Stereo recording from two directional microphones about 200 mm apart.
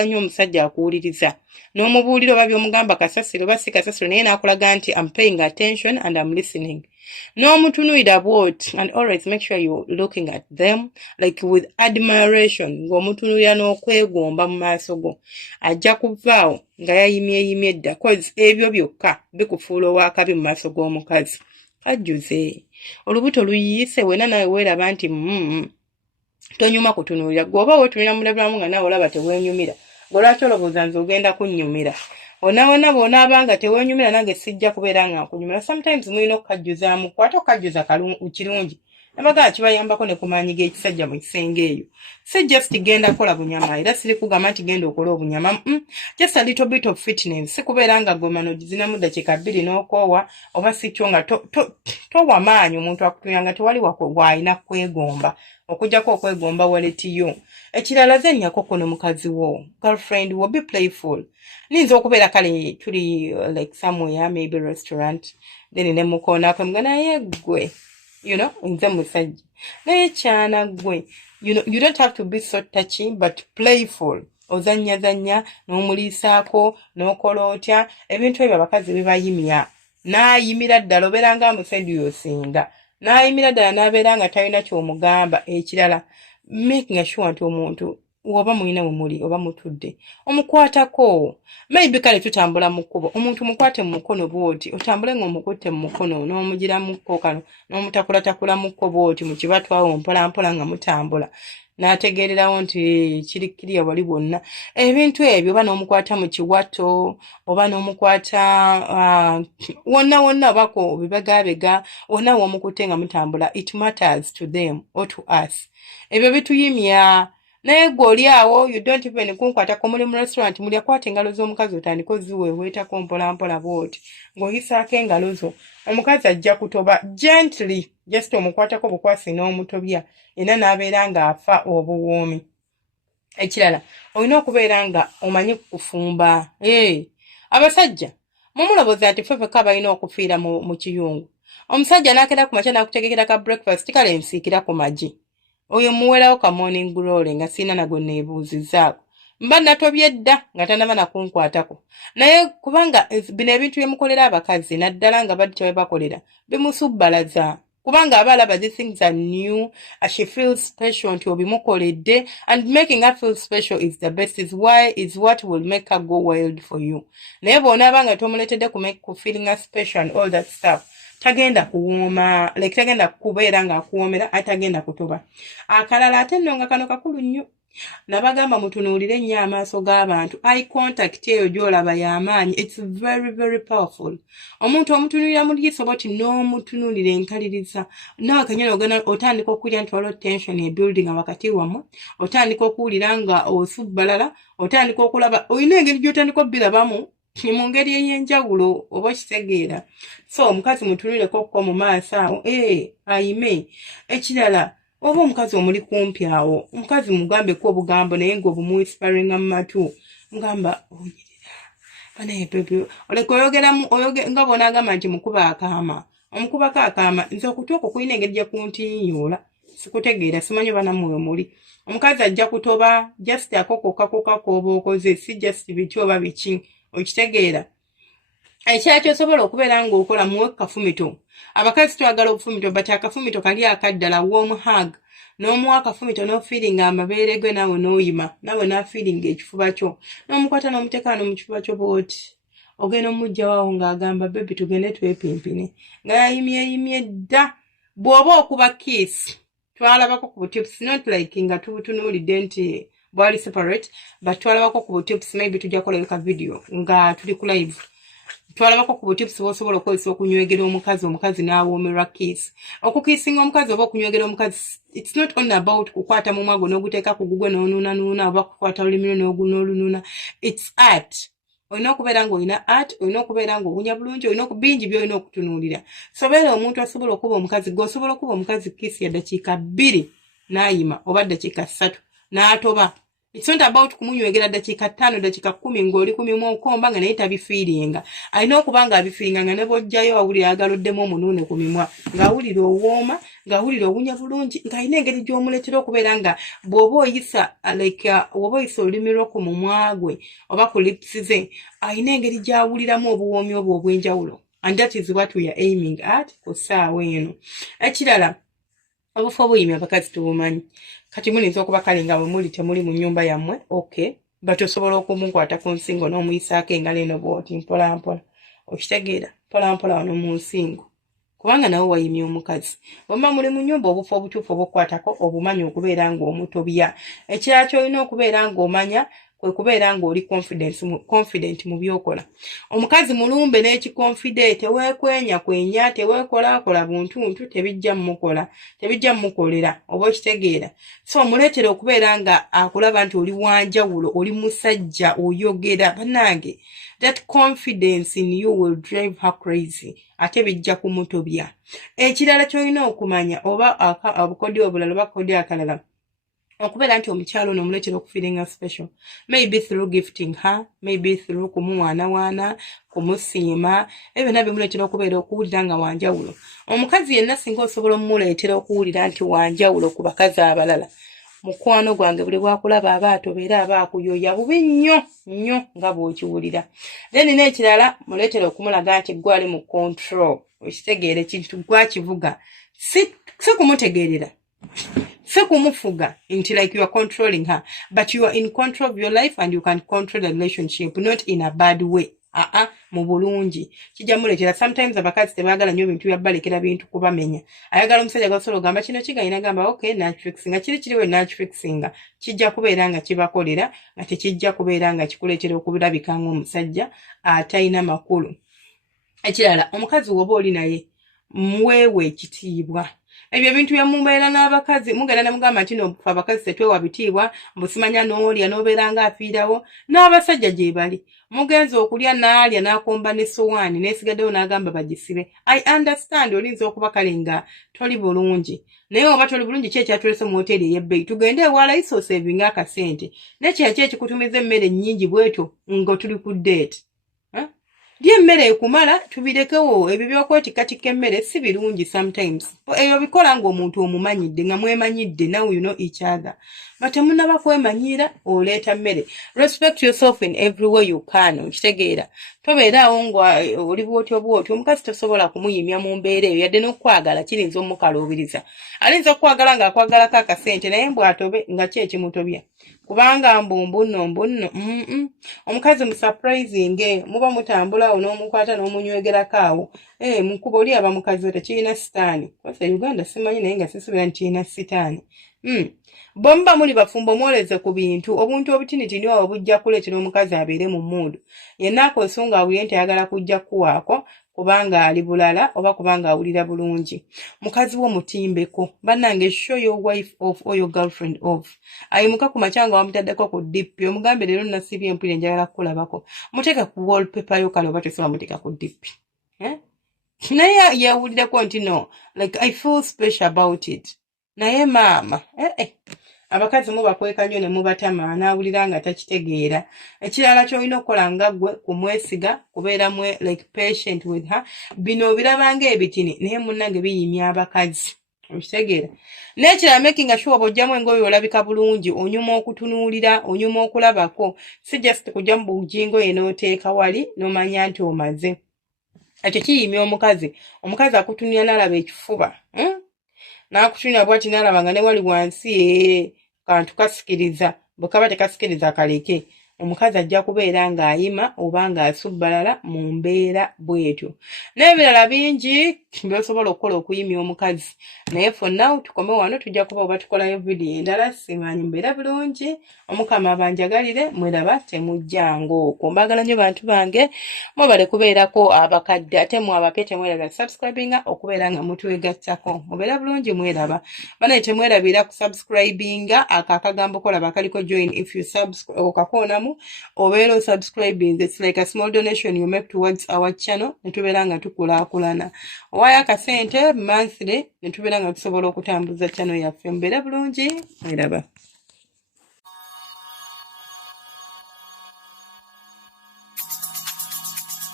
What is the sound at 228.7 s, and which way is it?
Speech, 55° left (ahead or behind).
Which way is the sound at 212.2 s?
55° left (ahead or behind).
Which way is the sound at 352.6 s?
55° left (ahead or behind).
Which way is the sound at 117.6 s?
50° left (ahead or behind).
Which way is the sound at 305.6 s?
55° left (ahead or behind).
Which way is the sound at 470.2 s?
55° left (ahead or behind).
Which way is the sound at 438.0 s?
50° left (ahead or behind).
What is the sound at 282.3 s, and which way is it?
Speech, 55° left (ahead or behind).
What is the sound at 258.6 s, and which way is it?
Speech, 55° left (ahead or behind).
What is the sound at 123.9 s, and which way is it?
Speech, 50° left (ahead or behind).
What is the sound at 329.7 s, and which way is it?
Speech, 55° left (ahead or behind).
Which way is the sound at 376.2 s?
50° left (ahead or behind).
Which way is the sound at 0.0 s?
40° left (ahead or behind).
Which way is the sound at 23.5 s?
40° left (ahead or behind).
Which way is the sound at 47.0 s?
50° left (ahead or behind).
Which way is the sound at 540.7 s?
50° left (ahead or behind).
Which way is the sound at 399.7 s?
50° left (ahead or behind).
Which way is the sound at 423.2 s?
50° left (ahead or behind).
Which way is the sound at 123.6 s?
35° left (ahead or behind).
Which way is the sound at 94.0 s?
50° left (ahead or behind).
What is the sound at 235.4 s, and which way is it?
Speech, 55° left (ahead or behind).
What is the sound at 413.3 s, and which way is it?
Speech, 55° left (ahead or behind).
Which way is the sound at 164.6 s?
50° left (ahead or behind).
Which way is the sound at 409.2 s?
55° left (ahead or behind).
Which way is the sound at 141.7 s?
50° left (ahead or behind).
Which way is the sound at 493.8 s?
50° left (ahead or behind).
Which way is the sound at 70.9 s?
50° left (ahead or behind).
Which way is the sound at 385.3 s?
50° left (ahead or behind).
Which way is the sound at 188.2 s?
55° left (ahead or behind).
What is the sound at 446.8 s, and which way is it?
Speech, 55° left (ahead or behind).